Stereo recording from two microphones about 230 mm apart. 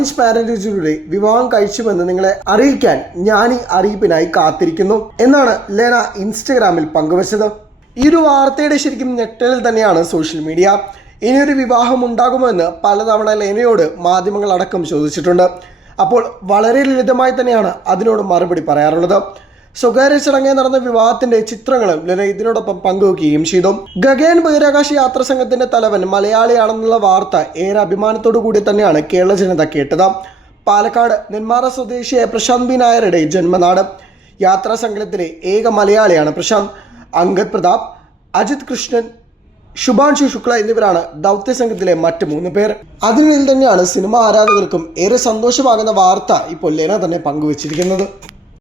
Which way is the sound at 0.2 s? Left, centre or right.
Centre.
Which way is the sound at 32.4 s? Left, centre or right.
Centre.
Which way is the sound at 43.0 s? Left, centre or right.
Centre.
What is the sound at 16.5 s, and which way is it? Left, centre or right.
Speech, centre.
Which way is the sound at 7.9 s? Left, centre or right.
Centre.